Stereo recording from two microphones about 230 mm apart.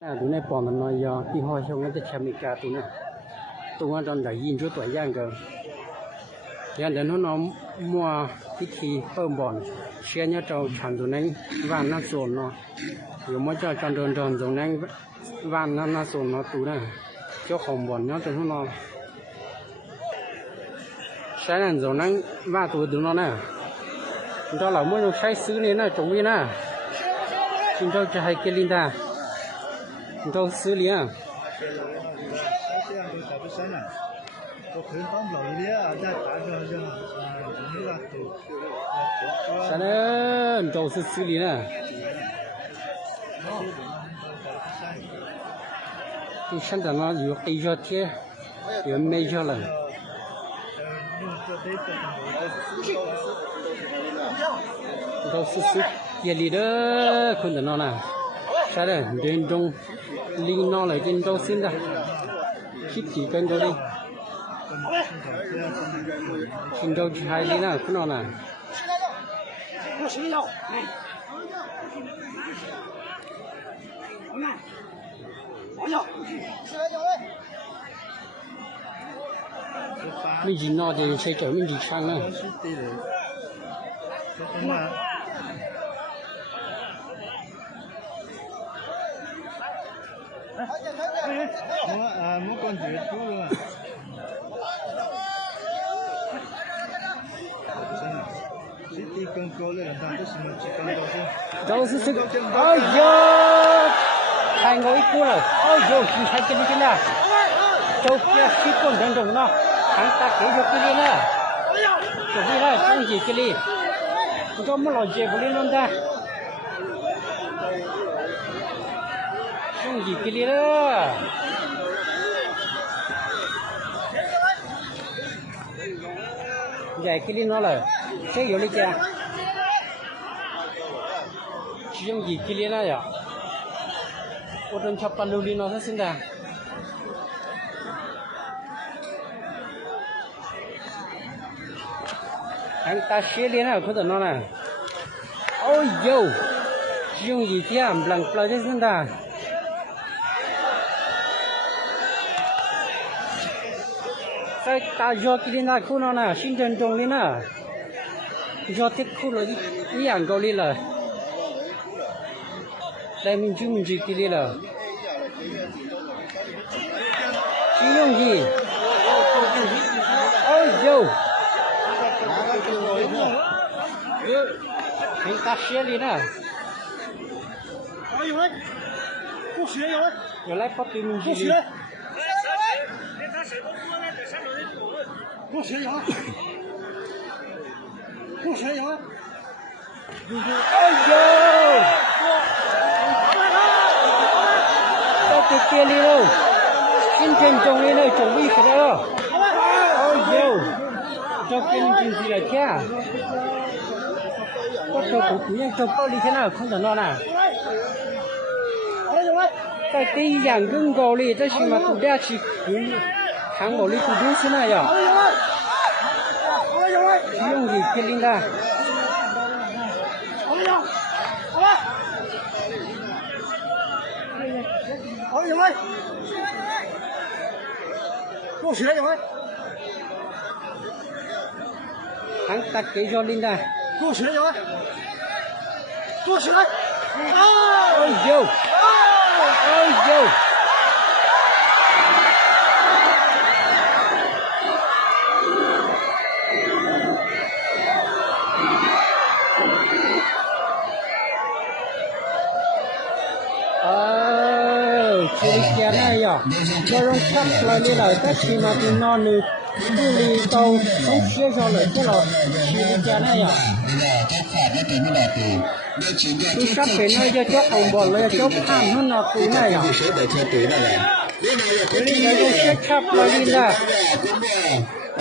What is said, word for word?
啊，都那帮的那样，你好像我在前面干都那，都我当在研究多样个，样的那那摸พิธีเปิ่มบ่อนเชียเนี่ยเจ้าฉันตัวนั้นวานน่าสนเนาะอยู่มั่วเจ้าจันเดินเดินตรงนั้นวานน่าน่าสนเนาะตัวน่ะเจ้าของบ่อนเนี่ยตัวนั้นใช้นั่นตรงนั้นว่าตัวตัวนั้นน่ะเจ้าเราเมื่อเราใช้ซื้อนี่น่ะจงวิน่ะคุณเจ้าจะให้เกลินดาคุณเจ้าซื้อเลี้ยง啥呢？都是xử理呢。你现在呢有黑小铁，有美小了。都是xử夜里的困难了，啥的人中领导来跟到现在，集体跟着的。新州去海里呢，看到呢。你今拿的谁找你去抢呢？我啊，我感觉多了。都是这个，哎呦，看我一股了，哎呦，你看这里边呢，都给习惯当中呢，看大给就这里了，这里了，中间这里，我说没老接不了弄的，中间这里了。在这里拿了，这有的家，只用一这里了呀。我正吃半路里拿的现在。还打雪里呢，可得拿了。哦哟，只用一点，不能不能的现在。在打药给你拿苦了呢，新疆中的呢，药太苦了，一一样高里了，来民主民主给你了，金融的，哎呦，还打雪里呢，有来跑对民主的。过谁呀？过谁呀？哎呦！到这这里喽，新疆中的了，准备起来了。哎呦！到跟进去了，天！我这不不让这暴力天了，看到那了。在第一样更高的，这起码都得去看我的古东西那样。用力给领的，好了，好了，好有没？过去了有没？还打给小领的，过去了有没？过去了，哎呦，哎呦。cái này à, cho nó chắc là đi lại các chị mà tụi nó nữa, tụi đi tàu không chia cho lại cái là chỉ cái này à, tôi sắp phải nói cho chó hồng bò lại chó ăn hơn là tụi này à, cái này nó sẽ chắc là đi là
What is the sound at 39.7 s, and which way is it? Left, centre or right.
Speech, centre.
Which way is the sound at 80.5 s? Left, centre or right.
Centre.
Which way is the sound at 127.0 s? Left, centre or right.
Centre.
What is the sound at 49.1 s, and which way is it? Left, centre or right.
Speech, centre.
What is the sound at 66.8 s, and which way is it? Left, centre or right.
Speech, centre.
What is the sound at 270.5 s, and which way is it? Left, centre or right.
Speech, right.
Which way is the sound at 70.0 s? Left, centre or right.
Right.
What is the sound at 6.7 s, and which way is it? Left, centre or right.
A man's voice, centre.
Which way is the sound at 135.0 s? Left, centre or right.
Centre.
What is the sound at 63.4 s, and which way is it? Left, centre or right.
Speech, right.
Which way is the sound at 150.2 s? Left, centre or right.
Right.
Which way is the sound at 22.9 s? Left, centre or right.
Centre.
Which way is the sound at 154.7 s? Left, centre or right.
Centre.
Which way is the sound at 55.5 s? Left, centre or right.
Right.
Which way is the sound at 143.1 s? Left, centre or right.
Centre.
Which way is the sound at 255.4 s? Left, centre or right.
Right.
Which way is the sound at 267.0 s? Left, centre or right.
Right.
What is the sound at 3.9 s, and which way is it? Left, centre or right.
A man's voice, centre.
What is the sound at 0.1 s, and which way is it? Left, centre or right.
A man's voice, centre.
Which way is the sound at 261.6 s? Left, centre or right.
Right.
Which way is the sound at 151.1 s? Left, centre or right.
Right.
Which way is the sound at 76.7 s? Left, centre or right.
Centre.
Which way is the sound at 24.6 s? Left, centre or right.
Centre.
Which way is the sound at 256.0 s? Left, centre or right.
Centre.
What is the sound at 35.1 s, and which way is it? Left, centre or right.
Speech, left.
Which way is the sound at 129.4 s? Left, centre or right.
Right.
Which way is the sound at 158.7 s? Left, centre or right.
Centre.